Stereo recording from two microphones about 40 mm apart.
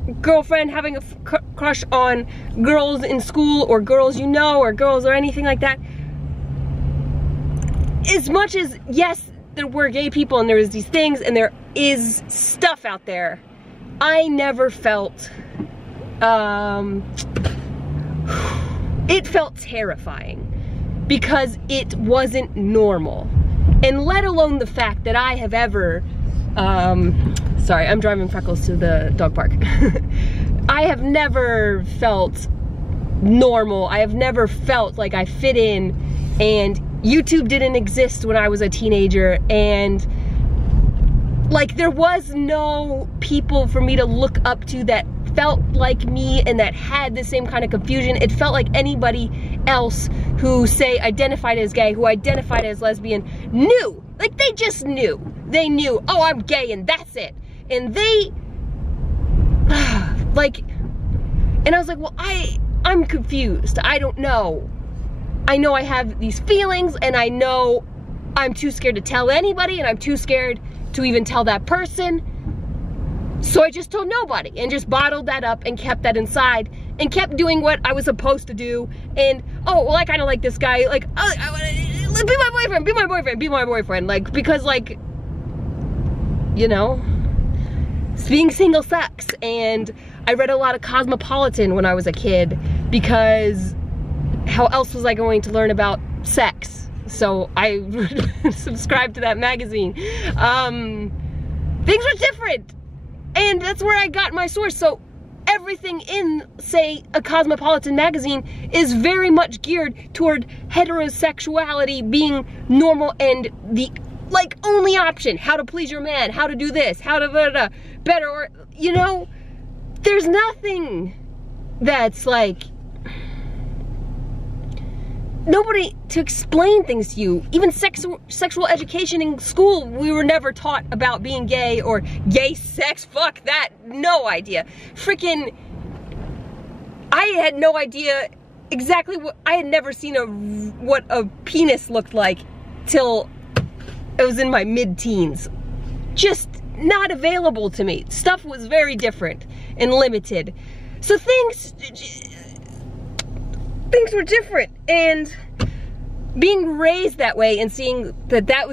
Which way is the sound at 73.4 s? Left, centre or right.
Centre.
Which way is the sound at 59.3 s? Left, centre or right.
Centre.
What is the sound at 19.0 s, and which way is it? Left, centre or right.
Speech, centre.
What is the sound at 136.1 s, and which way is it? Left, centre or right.
Vehicle, centre.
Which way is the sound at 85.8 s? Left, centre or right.
Centre.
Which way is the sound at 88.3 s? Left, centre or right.
Centre.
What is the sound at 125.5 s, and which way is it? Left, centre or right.
Speech, centre.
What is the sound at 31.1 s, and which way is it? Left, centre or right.
Speech, centre.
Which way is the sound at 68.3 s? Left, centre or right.
Centre.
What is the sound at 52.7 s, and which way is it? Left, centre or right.
Speech, centre.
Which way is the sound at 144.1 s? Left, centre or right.
Centre.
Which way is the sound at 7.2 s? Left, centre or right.
Centre.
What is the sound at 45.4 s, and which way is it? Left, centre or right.
Speech, centre.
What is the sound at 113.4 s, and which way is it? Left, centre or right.
Speech, centre.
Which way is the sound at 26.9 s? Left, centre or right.
Centre.